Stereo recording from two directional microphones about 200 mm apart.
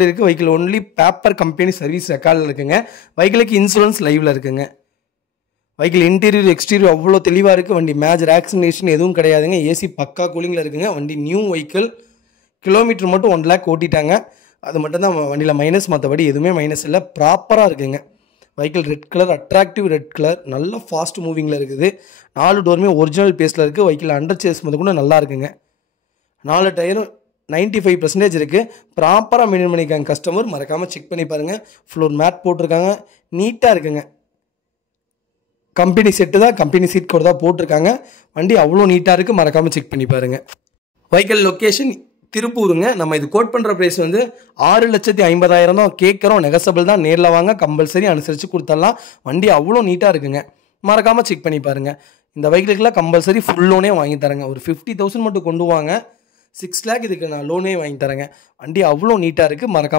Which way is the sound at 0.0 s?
45° left (ahead or behind).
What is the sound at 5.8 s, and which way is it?
Speech, 55° left (ahead or behind).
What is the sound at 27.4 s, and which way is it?
Speech, 40° left (ahead or behind).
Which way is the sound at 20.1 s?
40° left (ahead or behind).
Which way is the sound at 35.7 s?
40° left (ahead or behind).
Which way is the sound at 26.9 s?
30° left (ahead or behind).